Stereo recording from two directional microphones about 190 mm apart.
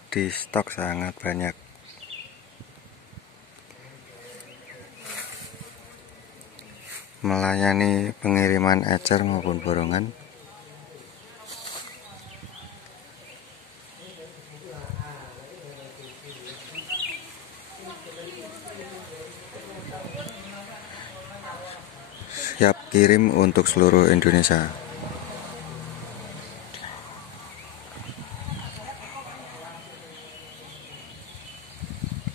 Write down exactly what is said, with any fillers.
Di stok sangat banyak. Melayani pengiriman ecer maupun borongan. Siap kirim untuk seluruh Indonesia.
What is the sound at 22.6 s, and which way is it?
Speech, 45° left (ahead or behind).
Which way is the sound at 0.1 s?
Centre (ahead or behind).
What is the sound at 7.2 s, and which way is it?
Speech, centre (ahead or behind).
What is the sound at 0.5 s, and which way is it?
Speech, 10° left (ahead or behind).